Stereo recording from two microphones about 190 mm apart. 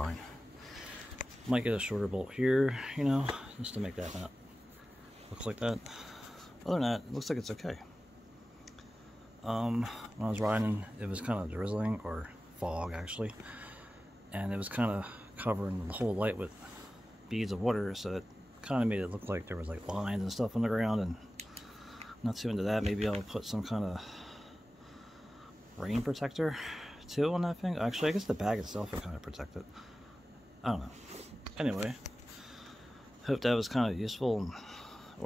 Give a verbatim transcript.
Might get a shorter bolt here, you know, just to make that not look like that. Other than that, it looks like it's okay. Um, when I was riding, it was kind of drizzling, or fog actually, and it was kind of covering the whole light with beads of water, so it kind of made it look like there was like lines and stuff on the ground, and not too into that. Maybe I'll put some kind of rain protector too on that thing. Actually, I guess the bag itself would kind of protect it. I don't know. Anyway, hope that was kind of useful.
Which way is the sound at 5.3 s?
5° right (ahead or behind).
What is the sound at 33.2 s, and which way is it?
Speech, centre (ahead or behind).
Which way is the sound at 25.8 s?
Centre (ahead or behind).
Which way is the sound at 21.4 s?
35° right (ahead or behind).